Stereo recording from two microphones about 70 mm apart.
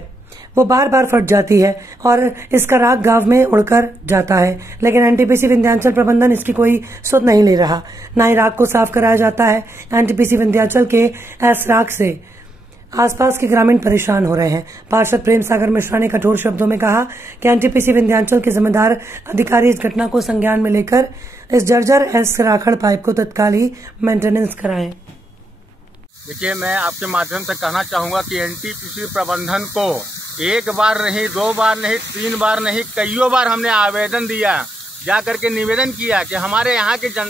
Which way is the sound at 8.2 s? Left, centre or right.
Right.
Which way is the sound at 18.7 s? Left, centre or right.
Right.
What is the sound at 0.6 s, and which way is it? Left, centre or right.
Speech, right.